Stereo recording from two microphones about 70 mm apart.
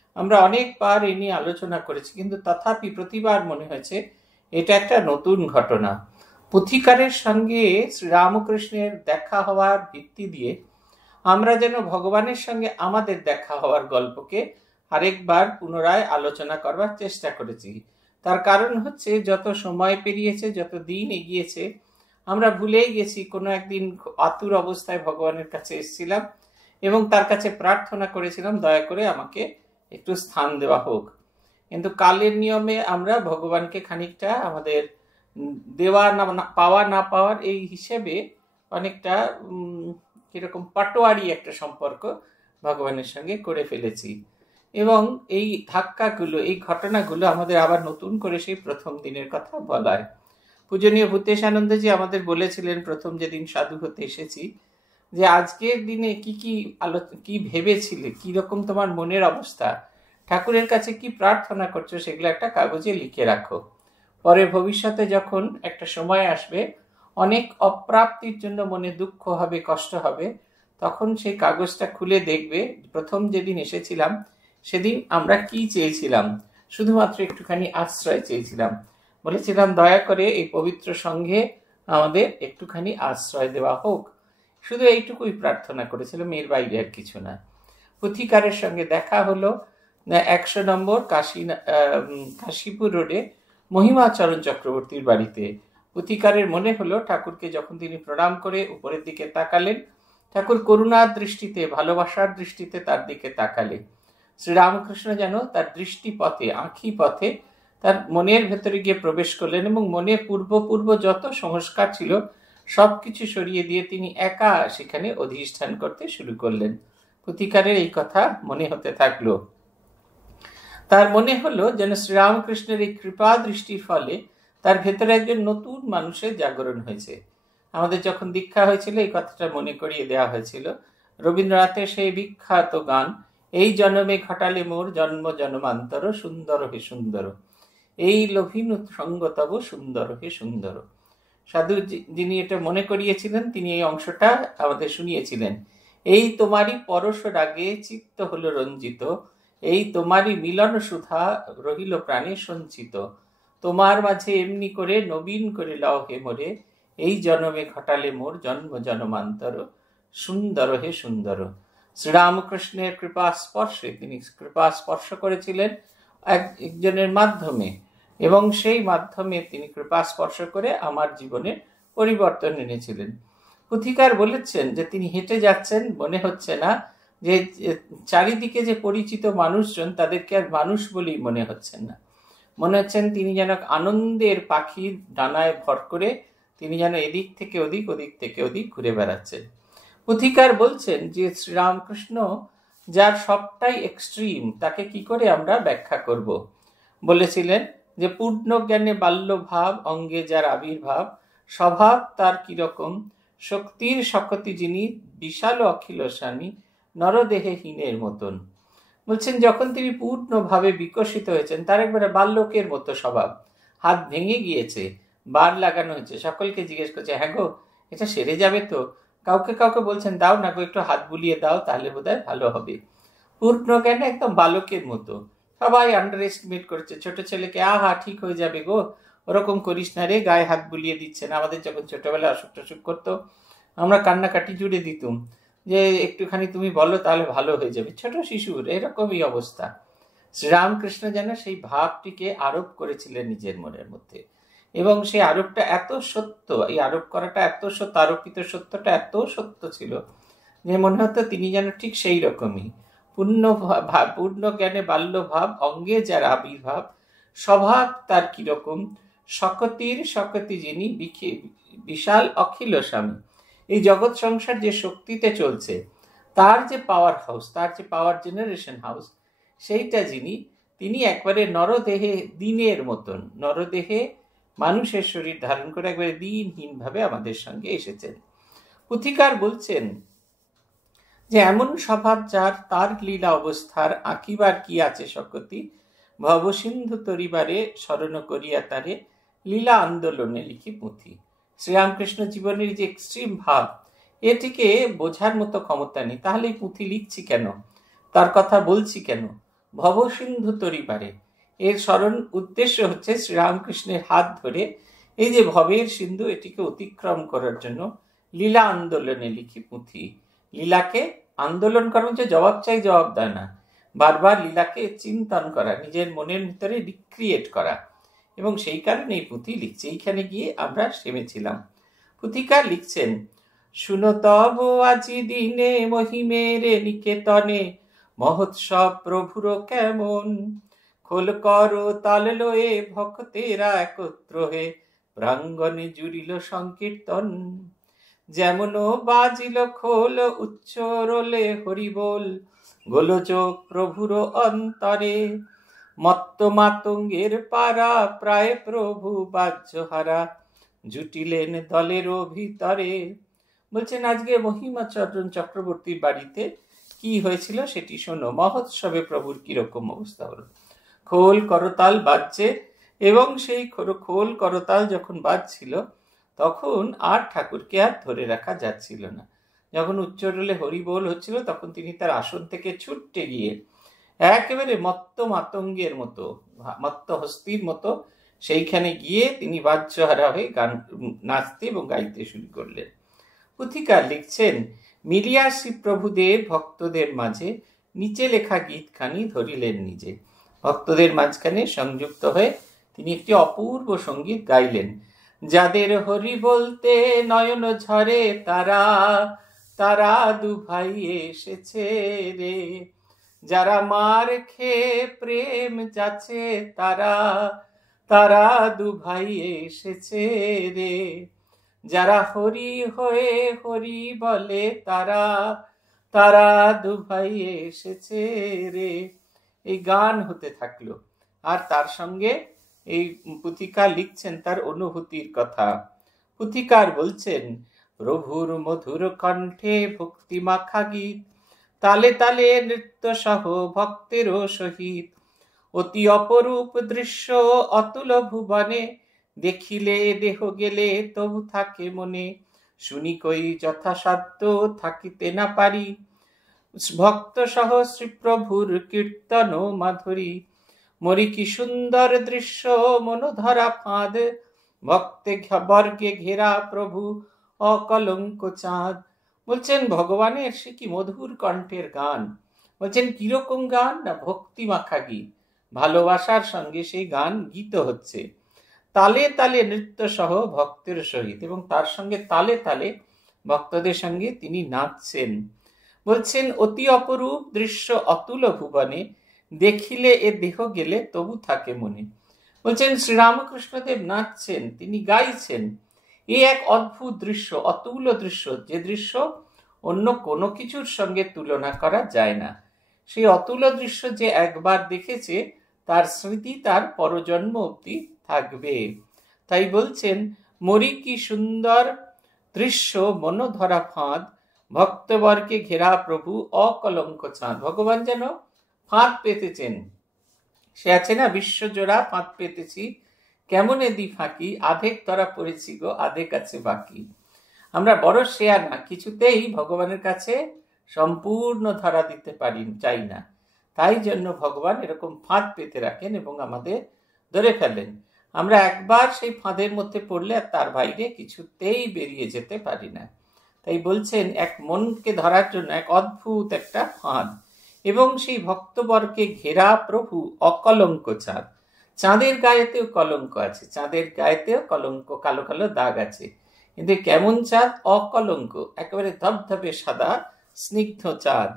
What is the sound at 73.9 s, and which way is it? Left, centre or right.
Speech, centre.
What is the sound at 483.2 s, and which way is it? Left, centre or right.
Speech, centre.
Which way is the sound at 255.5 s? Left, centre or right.
Centre.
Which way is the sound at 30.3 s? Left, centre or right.
Right.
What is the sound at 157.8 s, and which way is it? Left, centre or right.
Speech, right.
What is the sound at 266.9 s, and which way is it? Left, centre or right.
Speech, right.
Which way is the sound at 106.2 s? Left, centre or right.
Right.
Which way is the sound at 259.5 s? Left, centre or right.
Centre.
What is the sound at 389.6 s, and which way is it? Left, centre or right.
Speech, centre.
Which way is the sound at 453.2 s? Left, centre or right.
Right.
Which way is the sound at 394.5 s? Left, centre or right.
Right.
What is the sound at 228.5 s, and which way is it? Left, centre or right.
Speech, right.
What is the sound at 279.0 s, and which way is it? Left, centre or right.
Speech, right.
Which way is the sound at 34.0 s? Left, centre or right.
Right.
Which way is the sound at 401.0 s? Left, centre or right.
Right.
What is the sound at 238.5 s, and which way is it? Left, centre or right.
Speech, centre.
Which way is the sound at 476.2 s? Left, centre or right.
Right.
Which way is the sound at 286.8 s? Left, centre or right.
Centre.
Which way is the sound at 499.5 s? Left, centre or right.
Right.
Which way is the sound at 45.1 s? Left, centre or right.
Right.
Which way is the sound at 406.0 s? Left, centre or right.
Right.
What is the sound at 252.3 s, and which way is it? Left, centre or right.
Speech, right.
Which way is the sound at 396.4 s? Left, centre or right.
Right.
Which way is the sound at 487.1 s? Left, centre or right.
Right.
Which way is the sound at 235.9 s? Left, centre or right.
Right.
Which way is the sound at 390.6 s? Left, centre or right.
Right.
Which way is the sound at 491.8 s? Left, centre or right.
Right.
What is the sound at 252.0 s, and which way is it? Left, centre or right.
Speech, right.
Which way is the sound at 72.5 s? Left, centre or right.
Right.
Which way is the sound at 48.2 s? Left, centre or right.
Right.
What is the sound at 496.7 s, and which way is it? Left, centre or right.
Speech, right.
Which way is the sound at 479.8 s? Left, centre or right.
Right.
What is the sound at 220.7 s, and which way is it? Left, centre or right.
Speech, right.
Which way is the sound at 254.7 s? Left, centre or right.
Right.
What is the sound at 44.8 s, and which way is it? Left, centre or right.
Speech, centre.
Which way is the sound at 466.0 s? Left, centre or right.
Centre.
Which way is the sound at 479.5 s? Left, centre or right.
Right.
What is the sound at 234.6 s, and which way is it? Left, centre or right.
Speech, right.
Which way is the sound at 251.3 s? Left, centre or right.
Right.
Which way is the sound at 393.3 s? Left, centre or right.
Right.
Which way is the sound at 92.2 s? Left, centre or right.
Right.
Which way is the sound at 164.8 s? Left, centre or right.
Right.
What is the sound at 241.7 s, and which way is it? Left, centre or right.
Speech, centre.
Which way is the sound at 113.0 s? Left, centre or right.
Right.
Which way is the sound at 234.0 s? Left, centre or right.
Centre.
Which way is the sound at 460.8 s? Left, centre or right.
Right.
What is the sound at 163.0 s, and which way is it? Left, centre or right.
Speech, centre.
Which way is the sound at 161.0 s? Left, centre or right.
Centre.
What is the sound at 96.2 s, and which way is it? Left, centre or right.
Speech, right.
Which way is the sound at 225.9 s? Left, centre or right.
Right.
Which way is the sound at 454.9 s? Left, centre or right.
Right.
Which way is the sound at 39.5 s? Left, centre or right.
Right.